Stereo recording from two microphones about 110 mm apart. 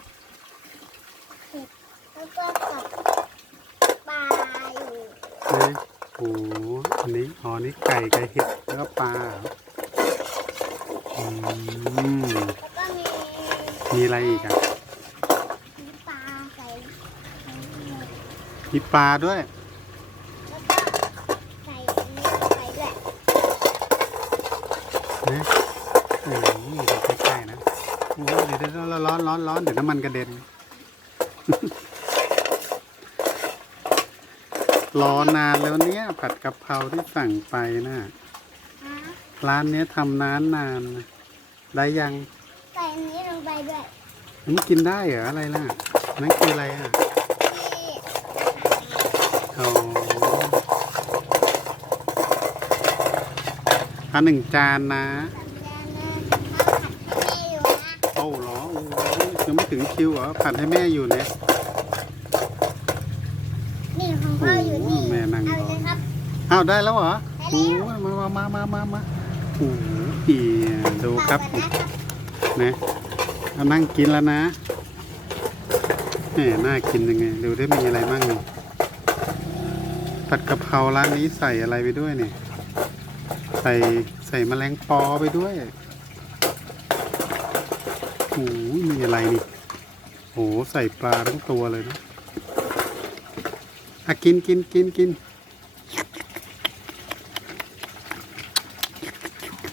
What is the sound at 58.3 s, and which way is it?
Dishes, 25° right (ahead or behind).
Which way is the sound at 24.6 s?
30° right (ahead or behind).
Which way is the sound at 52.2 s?
25° right (ahead or behind).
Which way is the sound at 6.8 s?
10° right (ahead or behind).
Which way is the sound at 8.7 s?
35° right (ahead or behind).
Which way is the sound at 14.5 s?
25° right (ahead or behind).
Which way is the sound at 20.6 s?
30° right (ahead or behind).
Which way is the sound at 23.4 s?
35° right (ahead or behind).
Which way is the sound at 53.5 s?
5° right (ahead or behind).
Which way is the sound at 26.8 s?
15° right (ahead or behind).